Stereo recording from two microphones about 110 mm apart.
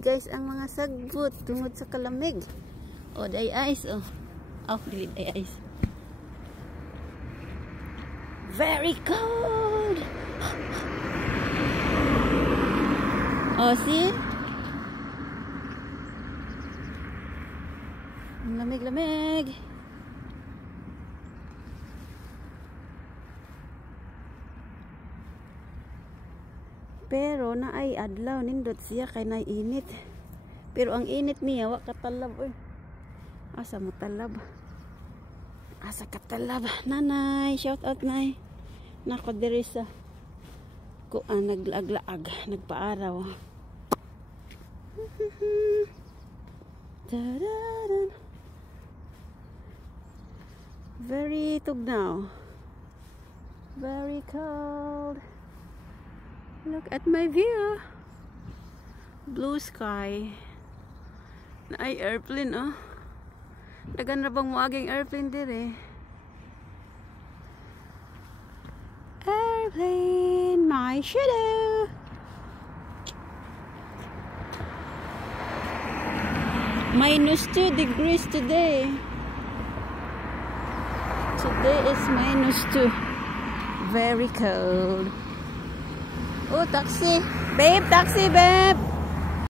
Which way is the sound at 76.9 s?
85° right.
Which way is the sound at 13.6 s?
50° right (ahead or behind).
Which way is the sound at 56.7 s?
10° right (ahead or behind).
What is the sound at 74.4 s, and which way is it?
Vehicle, 5° right (ahead or behind).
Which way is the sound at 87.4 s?
20° right (ahead or behind).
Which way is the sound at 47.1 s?
45° right (ahead or behind).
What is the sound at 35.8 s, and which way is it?
Speech, 30° right (ahead or behind).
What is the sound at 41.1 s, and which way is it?
Speech, 55° right (ahead or behind).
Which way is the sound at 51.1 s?
30° right (ahead or behind).